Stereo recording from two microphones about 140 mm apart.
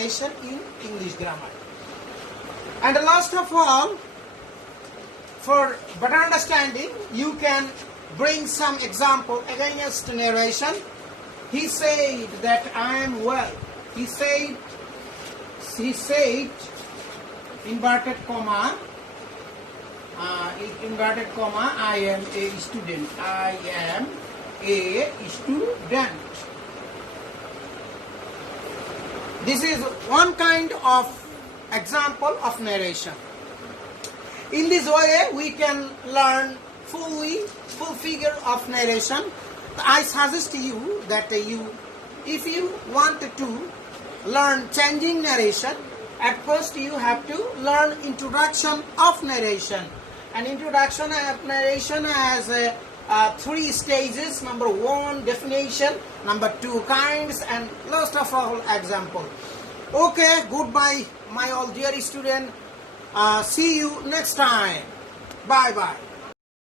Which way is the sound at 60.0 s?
20° left (ahead or behind).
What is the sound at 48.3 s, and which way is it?
A woman's voice, 20° left (ahead or behind).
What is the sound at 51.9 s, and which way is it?
A woman's voice, 20° left (ahead or behind).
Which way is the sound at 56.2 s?
15° left (ahead or behind).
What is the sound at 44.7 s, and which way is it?
Speech, 15° left (ahead or behind).